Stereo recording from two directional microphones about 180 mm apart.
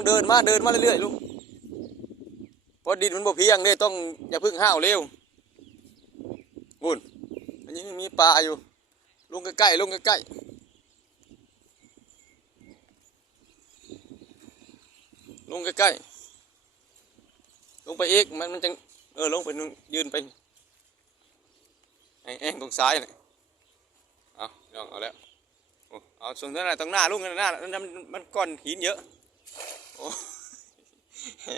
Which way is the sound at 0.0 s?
20° left (ahead or behind).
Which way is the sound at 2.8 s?
15° left (ahead or behind).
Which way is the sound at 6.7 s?
30° left (ahead or behind).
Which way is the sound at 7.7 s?
20° left (ahead or behind).